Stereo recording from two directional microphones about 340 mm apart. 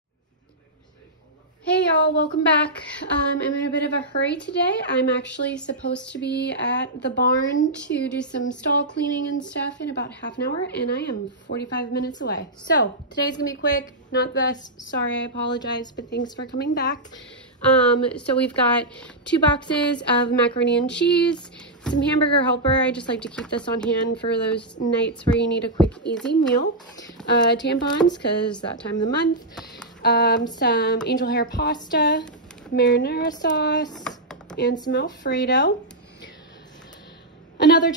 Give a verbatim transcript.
Hey y'all, welcome back. Um, I'm in a bit of a hurry today. I'm actually supposed to be at the barn to do some stall cleaning and stuff in about half an hour, and I am forty-five minutes away. So today's gonna be quick, not the best, sorry, I apologize, but thanks for coming back. Um, so we've got two boxes of macaroni and cheese, some hamburger helper. I just like to keep this on hand for those nights where you need a quick, easy meal. Uh, tampons, cause that time of the month. Um, some angel hair pasta, marinara sauce, and some Alfredo. Another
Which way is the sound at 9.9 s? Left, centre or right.
Left.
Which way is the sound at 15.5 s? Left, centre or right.
Centre.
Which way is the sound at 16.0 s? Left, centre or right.
Left.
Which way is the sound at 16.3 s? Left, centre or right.
Centre.